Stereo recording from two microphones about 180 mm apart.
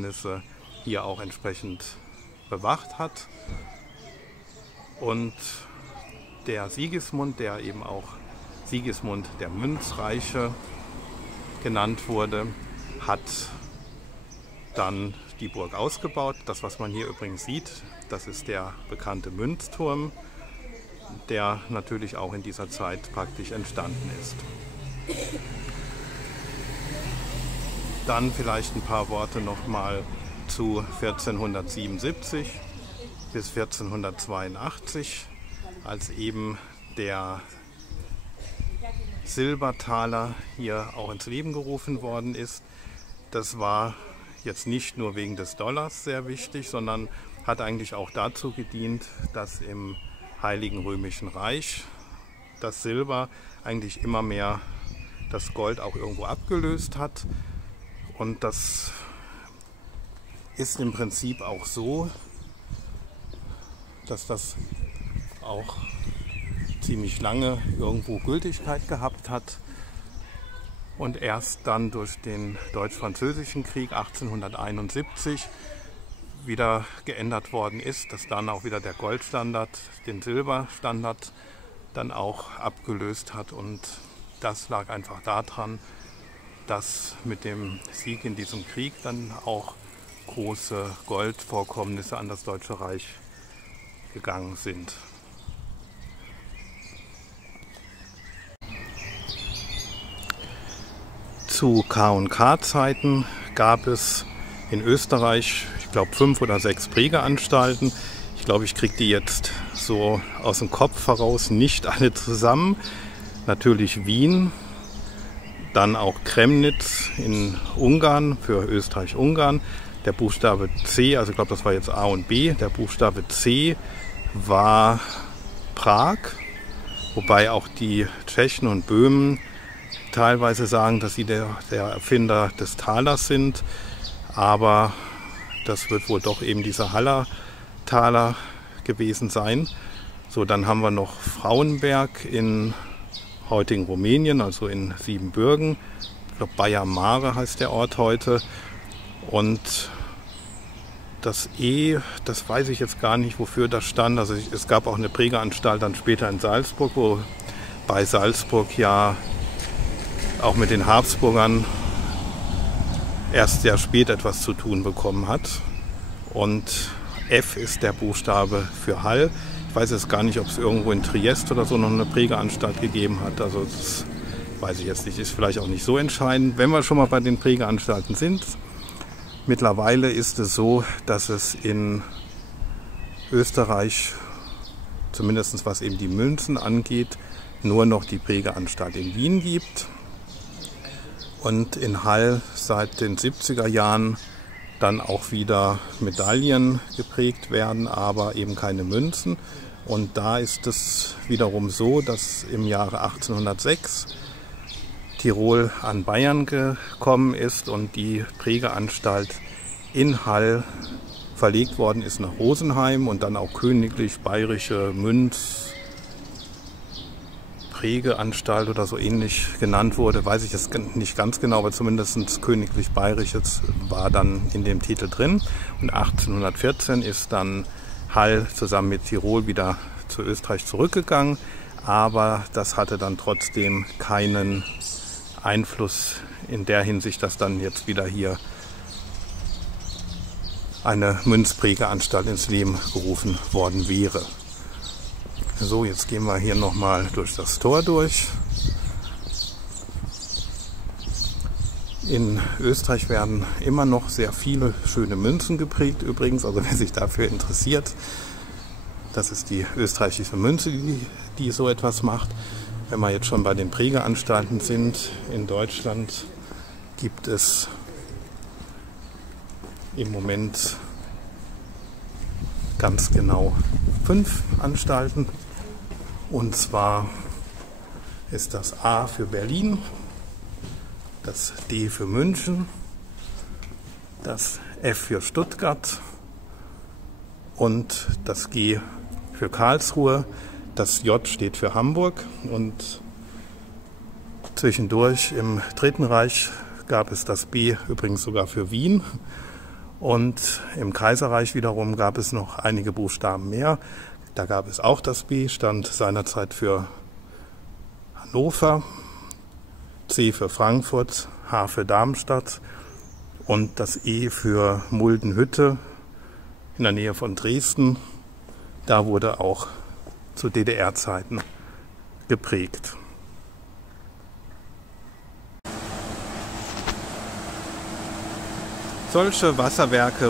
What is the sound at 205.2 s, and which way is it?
Speech, 20° right (ahead or behind).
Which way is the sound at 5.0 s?
5° left (ahead or behind).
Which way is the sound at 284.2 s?
15° right (ahead or behind).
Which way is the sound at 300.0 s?
10° right (ahead or behind).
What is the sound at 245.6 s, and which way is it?
Speech, 20° right (ahead or behind).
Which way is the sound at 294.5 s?
15° right (ahead or behind).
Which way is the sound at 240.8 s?
15° right (ahead or behind).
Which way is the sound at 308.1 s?
25° right (ahead or behind).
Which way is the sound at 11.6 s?
Centre (ahead or behind).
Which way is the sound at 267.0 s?
20° right (ahead or behind).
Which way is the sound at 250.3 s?
10° left (ahead or behind).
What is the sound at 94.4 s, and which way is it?
Speech, 5° right (ahead or behind).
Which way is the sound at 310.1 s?
25° right (ahead or behind).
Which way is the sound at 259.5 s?
15° right (ahead or behind).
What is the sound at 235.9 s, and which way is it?
Speech, 5° right (ahead or behind).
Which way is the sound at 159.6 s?
60° left (ahead or behind).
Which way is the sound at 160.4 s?
Centre (ahead or behind).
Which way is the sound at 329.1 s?
Centre (ahead or behind).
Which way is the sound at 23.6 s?
5° left (ahead or behind).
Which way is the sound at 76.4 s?
Centre (ahead or behind).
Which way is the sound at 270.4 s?
20° right (ahead or behind).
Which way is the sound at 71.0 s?
10° right (ahead or behind).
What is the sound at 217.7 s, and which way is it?
Speech, centre (ahead or behind).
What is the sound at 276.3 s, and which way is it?
Speech, 15° right (ahead or behind).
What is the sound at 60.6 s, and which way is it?
Speech, 20° right (ahead or behind).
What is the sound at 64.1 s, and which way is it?
Speech, 30° right (ahead or behind).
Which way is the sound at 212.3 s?
20° right (ahead or behind).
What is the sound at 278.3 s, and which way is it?
Speech, 20° right (ahead or behind).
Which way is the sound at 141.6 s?
Centre (ahead or behind).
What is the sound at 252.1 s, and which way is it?
Speech, 20° right (ahead or behind).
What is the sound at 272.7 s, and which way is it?
Speech, 20° right (ahead or behind).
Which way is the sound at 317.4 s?
25° right (ahead or behind).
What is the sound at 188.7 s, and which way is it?
Speech, 15° right (ahead or behind).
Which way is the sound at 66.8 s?
30° right (ahead or behind).